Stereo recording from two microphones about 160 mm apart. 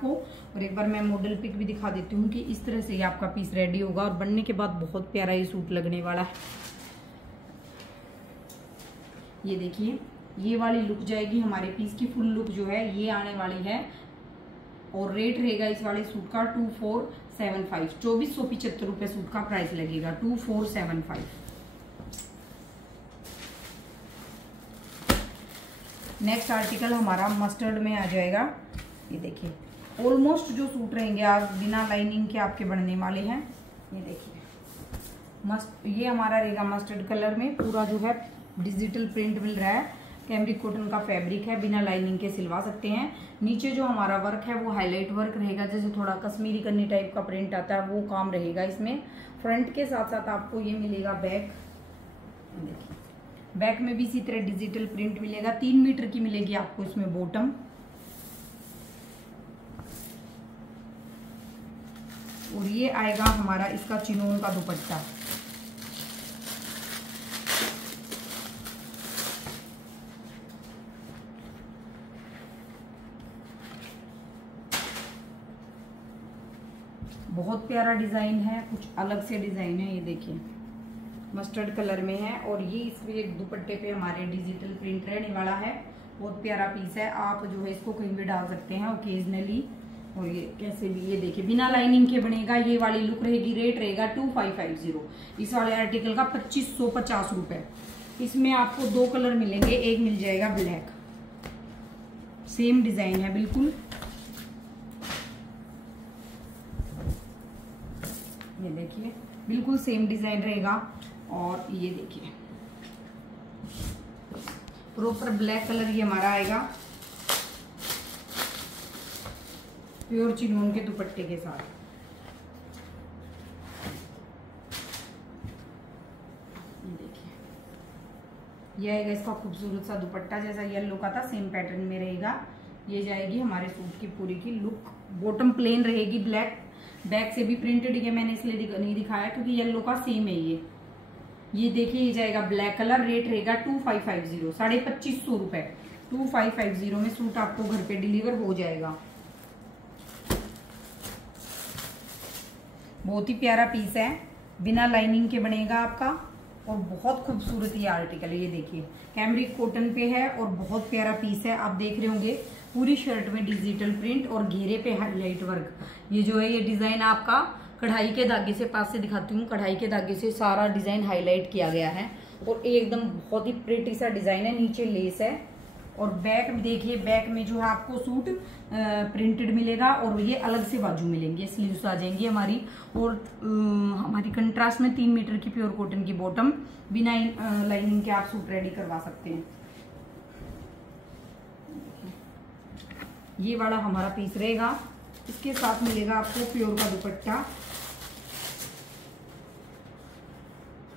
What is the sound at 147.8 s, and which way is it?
A woman's voice, centre (ahead or behind).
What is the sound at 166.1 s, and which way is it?
A woman's voice, 15° right (ahead or behind).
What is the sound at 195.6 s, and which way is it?
A woman's voice, centre (ahead or behind).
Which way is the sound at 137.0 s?
5° right (ahead or behind).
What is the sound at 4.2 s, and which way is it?
A woman's voice, 35° right (ahead or behind).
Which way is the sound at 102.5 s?
5° right (ahead or behind).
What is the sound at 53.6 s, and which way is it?
A woman's voice, 10° right (ahead or behind).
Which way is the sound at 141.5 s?
10° right (ahead or behind).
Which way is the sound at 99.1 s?
5° left (ahead or behind).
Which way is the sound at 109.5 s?
15° right (ahead or behind).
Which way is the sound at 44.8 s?
10° right (ahead or behind).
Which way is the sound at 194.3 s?
Centre (ahead or behind).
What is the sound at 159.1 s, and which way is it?
A woman's voice, 15° right (ahead or behind).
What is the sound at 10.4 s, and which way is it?
A woman's voice, 5° right (ahead or behind).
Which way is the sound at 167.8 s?
Centre (ahead or behind).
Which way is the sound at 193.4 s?
10° right (ahead or behind).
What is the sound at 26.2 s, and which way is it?
A woman's voice, 10° right (ahead or behind).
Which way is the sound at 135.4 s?
10° right (ahead or behind).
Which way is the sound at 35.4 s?
15° right (ahead or behind).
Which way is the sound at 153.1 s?
Centre (ahead or behind).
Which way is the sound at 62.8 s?
5° right (ahead or behind).